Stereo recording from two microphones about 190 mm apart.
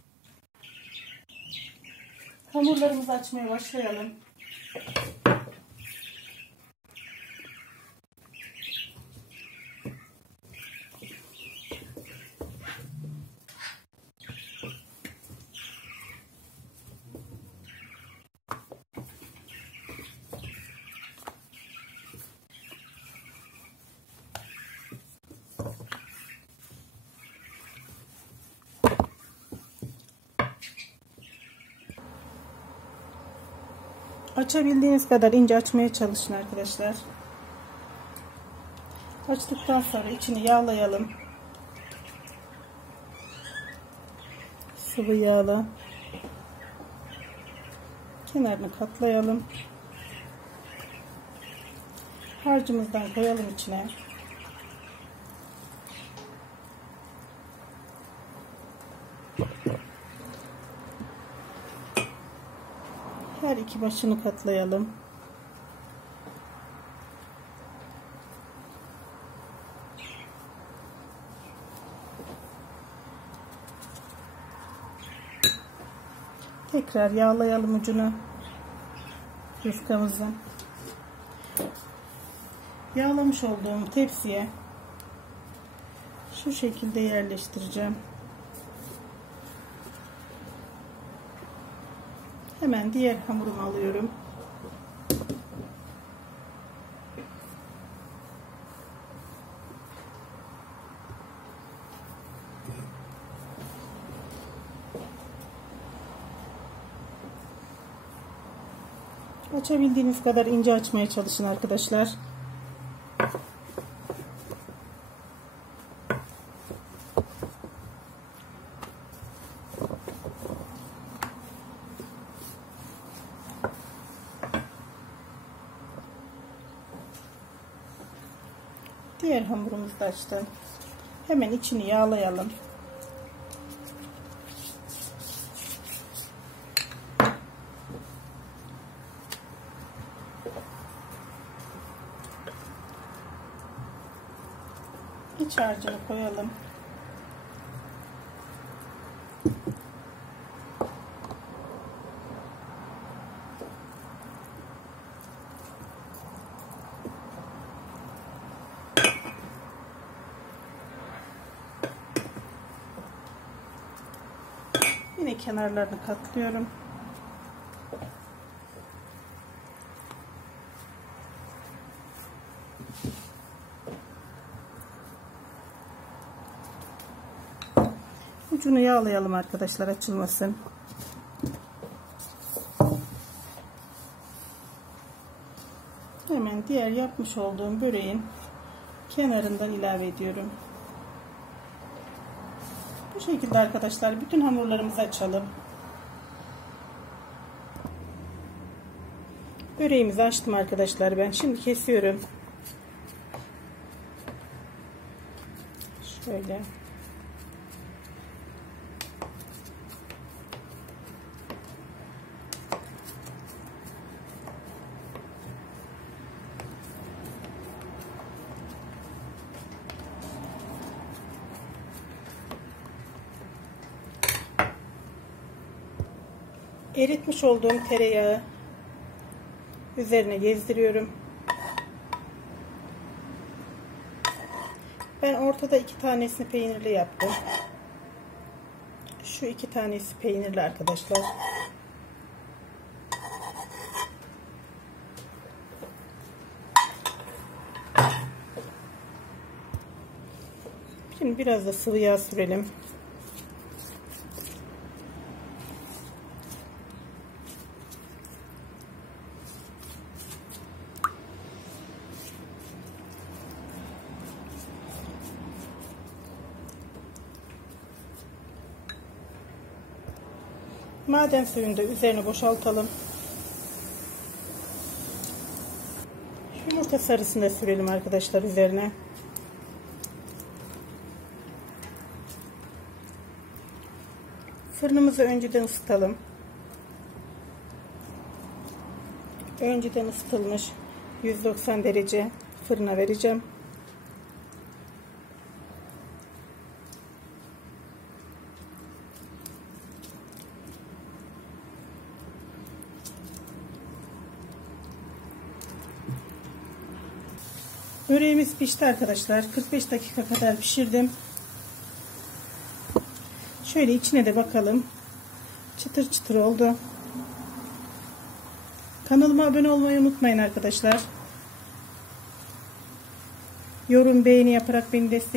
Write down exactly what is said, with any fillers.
Hamurlarımızı açmaya başlayalım. Açabildiğiniz kadar ince açmaya çalışın arkadaşlar. Açtıktan sonra içini yağlayalım. Sıvı yağla. Kenarını katlayalım. Harcımızdan koyalım içine. Her iki başını katlayalım. Tekrar yağlayalım ucunu. Yufkamızı. Yağlamış olduğum tepsiye şu şekilde yerleştireceğim. Hemen diğer hamurumu alıyorum. Açabildiğiniz kadar ince açmaya çalışın arkadaşlar. Diğer hamurumuzu da açtım. Hemen içini yağlayalım. İç harcını koyalım. Yine kenarlarını katlıyorum. Ucunu yağlayalım arkadaşlar, açılmasın. Hemen diğer yapmış olduğum böreğin kenarından ilave ediyorum. Bu şekilde arkadaşlar bütün hamurlarımızı açalım. Böreğimizi açtım arkadaşlar. Ben şimdi kesiyorum. Şöyle. Eritmiş olduğum tereyağı üzerine gezdiriyorum. Ben ortada iki tanesini peynirli yaptım. Şu iki tanesi peynirli arkadaşlar. Şimdi biraz da sıvı yağ sürelim. Maden suyunu da üzerine boşaltalım. Yumurta sarısını da sürelim arkadaşlar üzerine. Fırınımızı önceden ısıtalım. Önceden ısıtılmış yüz doksan derece fırına vereceğim. Böreğimiz pişti arkadaşlar. kırk beş dakika kadar pişirdim. Şöyle içine de bakalım. Çıtır çıtır oldu. Kanalıma abone olmayı unutmayın arkadaşlar. Yorum, beğeni yaparak beni destekleyin.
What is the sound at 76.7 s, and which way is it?
A woman's voice, 20° right (ahead or behind).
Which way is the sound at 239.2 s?
40° left (ahead or behind).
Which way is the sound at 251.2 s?
35° left (ahead or behind).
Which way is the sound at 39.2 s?
30° right (ahead or behind).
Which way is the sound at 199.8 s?
35° left (ahead or behind).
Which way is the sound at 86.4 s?
35° right (ahead or behind).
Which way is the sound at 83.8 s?
30° right (ahead or behind).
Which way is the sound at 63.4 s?
35° right (ahead or behind).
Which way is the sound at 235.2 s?
35° left (ahead or behind).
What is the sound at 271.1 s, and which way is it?
A woman's voice, 50° left (ahead or behind).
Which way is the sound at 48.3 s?
30° right (ahead or behind).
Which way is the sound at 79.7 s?
15° right (ahead or behind).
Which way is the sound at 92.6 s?
35° right (ahead or behind).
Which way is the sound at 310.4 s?
40° left (ahead or behind).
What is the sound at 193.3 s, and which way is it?
A woman's voice, 30° right (ahead or behind).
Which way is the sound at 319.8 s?
50° left (ahead or behind).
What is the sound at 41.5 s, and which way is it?
Bird, 10° right (ahead or behind).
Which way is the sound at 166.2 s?
15° right (ahead or behind).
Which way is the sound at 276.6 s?
35° left (ahead or behind).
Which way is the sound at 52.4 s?
35° right (ahead or behind).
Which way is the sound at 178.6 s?
10° right (ahead or behind).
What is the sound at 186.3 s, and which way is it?
A woman's voice, 25° right (ahead or behind).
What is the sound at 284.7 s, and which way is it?
A woman's voice, 45° left (ahead or behind).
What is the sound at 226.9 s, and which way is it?
Speech, 45° left (ahead or behind).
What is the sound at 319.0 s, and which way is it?
A woman's voice, 35° left (ahead or behind).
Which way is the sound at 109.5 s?
30° right (ahead or behind).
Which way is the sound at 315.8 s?
35° left (ahead or behind).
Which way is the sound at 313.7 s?
40° left (ahead or behind).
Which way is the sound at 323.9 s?
45° left (ahead or behind).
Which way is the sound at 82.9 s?
45° right (ahead or behind).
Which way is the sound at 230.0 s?
35° left (ahead or behind).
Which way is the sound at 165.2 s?
Centre (ahead or behind).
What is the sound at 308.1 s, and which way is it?
Speech, 35° left (ahead or behind).